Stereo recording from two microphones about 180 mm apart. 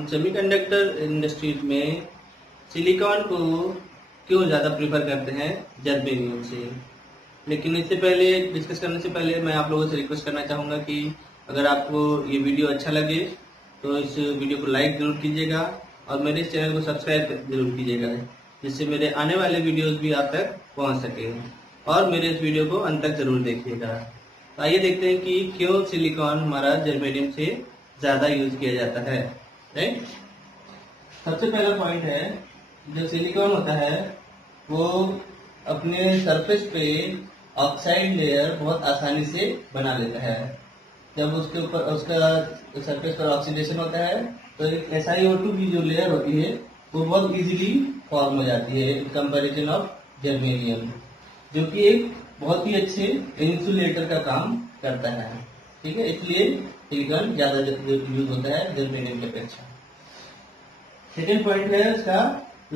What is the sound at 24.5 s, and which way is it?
A man's voice, centre (ahead or behind).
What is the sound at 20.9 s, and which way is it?
A man's voice, centre (ahead or behind).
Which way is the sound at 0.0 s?
Centre (ahead or behind).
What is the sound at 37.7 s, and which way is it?
Speech, 25° right (ahead or behind).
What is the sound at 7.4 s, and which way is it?
A man's voice, centre (ahead or behind).